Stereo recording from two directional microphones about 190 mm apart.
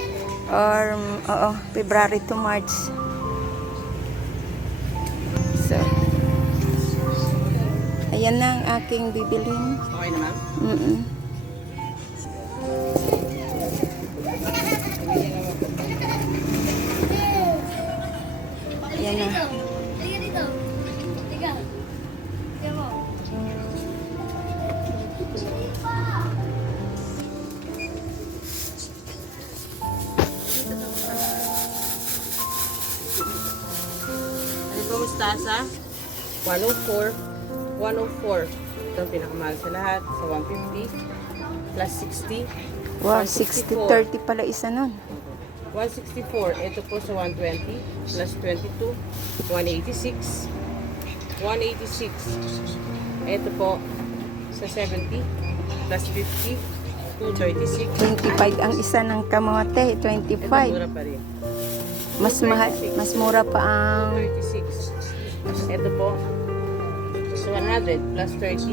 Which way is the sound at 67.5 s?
5° left (ahead or behind).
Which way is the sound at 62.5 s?
20° right (ahead or behind).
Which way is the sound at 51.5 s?
Centre (ahead or behind).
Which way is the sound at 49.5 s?
5° left (ahead or behind).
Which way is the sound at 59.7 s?
25° right (ahead or behind).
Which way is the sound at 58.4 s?
25° right (ahead or behind).